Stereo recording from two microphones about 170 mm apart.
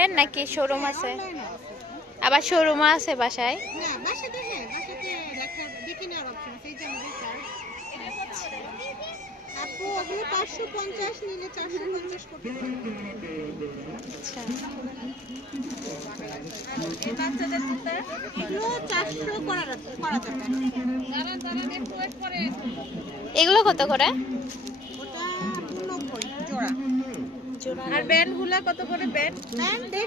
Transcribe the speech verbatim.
নাকি শোরুম আছে? আবার শোরুম আছে বাসায়? না, বাসাতে হ্যাঁ, বাসাতে রাখা দেখি না অপশন আছে, এই যে আমাদের কার। আপু ওগুলো পাঁচশো পঞ্চাশ নিলে চারশো পঞ্চাশ করতে হবে। আচ্ছা, এই বাচ্চাদের জুতা এগুলো চারশো করা করা যাবে। দাঁড়ান দাঁড়ান একটু ওয়েট করেন। এগুলো কত করে? ওটা নব্বই জোড়া। জোড়া। আর ব্যান্ডগুলো কত করে? Band band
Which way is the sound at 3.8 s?
55° left (ahead or behind).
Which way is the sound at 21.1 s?
60° right (ahead or behind).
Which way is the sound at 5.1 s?
60° left (ahead or behind).